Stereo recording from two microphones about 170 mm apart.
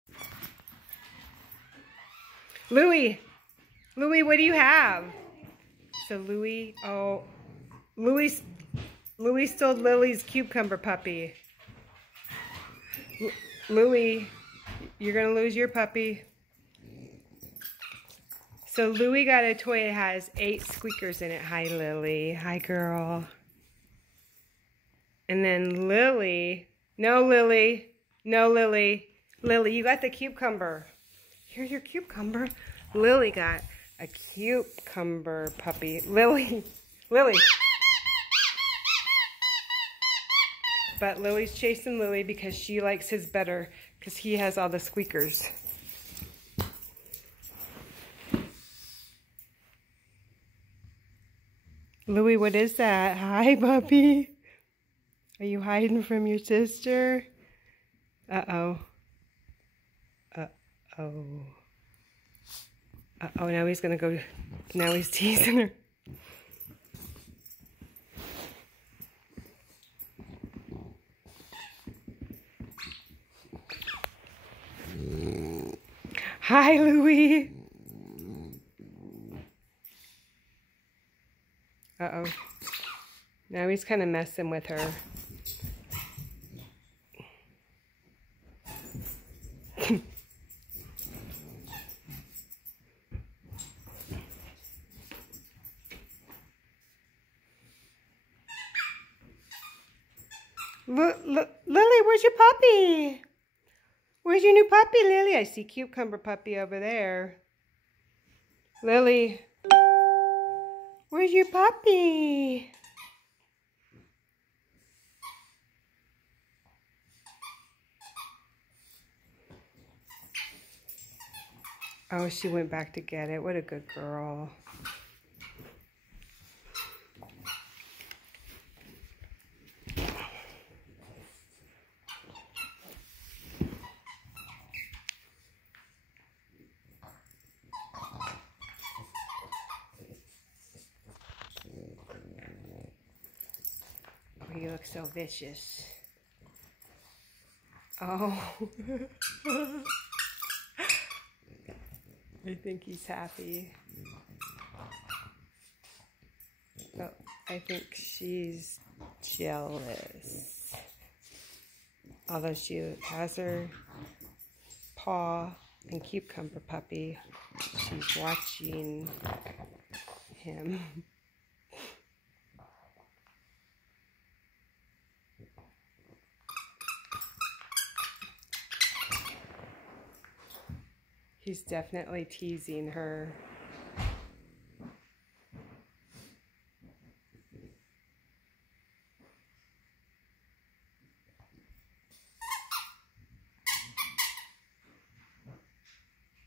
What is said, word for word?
Louie, Louie, what do you have? So Louie, oh, Louie, Louie stole Lily's cucumber puppy. L Louie, you're gonna lose your puppy. So Louie got a toy that has eight squeakers in it. Hi, Lily. Hi, girl. And then Lily, no, Lily, no, Lily, Lily, you got the cucumber. Here's your cucumber. Lily got a cucumber puppy. Lily, Lily. But Lily's chasing Lily because she likes his better because he has all the squeakers. Louie, what is that? Hi, puppy. Are you hiding from your sister? Uh-oh. Uh-oh. Uh-oh, now he's gonna go, now he's teasing her. Hi, Louie. Uh-oh. Now he's kind of messing with her. Look, look, Lily, where's your puppy? Where's your new puppy, Lily? I see cucumber puppy over there. Lily, where's your puppy? Oh, she went back to get it. What a good girl. You look so vicious. Oh. I think he's happy. But I think she's jealous. Although she has her paw and cucumber puppy, she's watching him. He's definitely teasing her.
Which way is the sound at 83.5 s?
Centre (ahead or behind).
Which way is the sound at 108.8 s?
Centre (ahead or behind).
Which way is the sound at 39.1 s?
25° left (ahead or behind).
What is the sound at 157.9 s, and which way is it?
Speech, 15° left (ahead or behind).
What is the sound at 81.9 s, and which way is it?
Speech, centre (ahead or behind).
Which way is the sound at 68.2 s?
30° right (ahead or behind).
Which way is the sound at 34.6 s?
5° left (ahead or behind).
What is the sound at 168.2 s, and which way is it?
Speech, centre (ahead or behind).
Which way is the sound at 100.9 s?
5° left (ahead or behind).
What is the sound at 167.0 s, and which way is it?
Dog, 10° left (ahead or behind).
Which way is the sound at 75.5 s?
5° left (ahead or behind).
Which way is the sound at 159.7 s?
Centre (ahead or behind).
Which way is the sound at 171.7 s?
10° left (ahead or behind).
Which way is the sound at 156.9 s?
Centre (ahead or behind).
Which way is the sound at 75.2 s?
10° right (ahead or behind).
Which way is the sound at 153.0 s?
Centre (ahead or behind).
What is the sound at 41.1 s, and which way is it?
Speech, centre (ahead or behind).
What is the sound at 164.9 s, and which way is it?
Speech, 10° left (ahead or behind).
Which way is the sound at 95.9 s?
65° right (ahead or behind).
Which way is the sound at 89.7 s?
5° left (ahead or behind).